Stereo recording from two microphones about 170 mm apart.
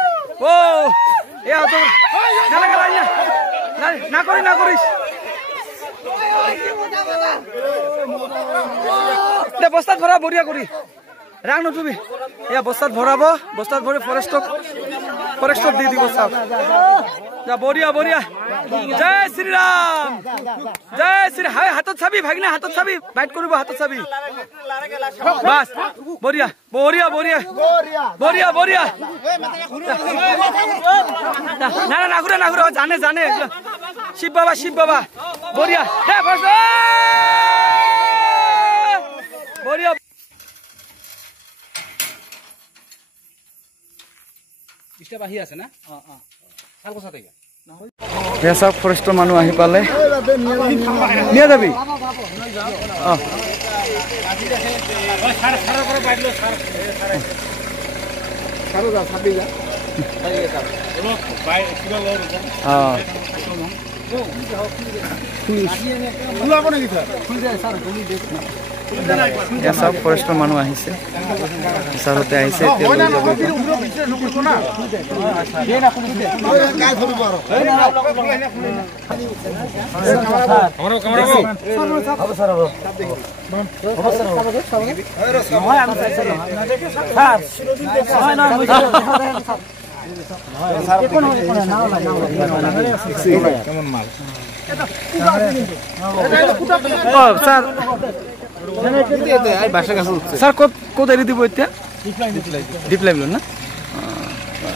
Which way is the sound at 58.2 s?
55° left (ahead or behind).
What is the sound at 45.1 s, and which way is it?
Speech, 60° left (ahead or behind).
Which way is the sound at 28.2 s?
Centre (ahead or behind).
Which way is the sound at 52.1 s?
60° left (ahead or behind).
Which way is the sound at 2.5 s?
5° left (ahead or behind).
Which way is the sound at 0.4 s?
Centre (ahead or behind).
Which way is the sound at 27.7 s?
20° left (ahead or behind).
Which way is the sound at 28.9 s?
50° left (ahead or behind).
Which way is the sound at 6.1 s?
45° right (ahead or behind).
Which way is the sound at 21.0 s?
Centre (ahead or behind).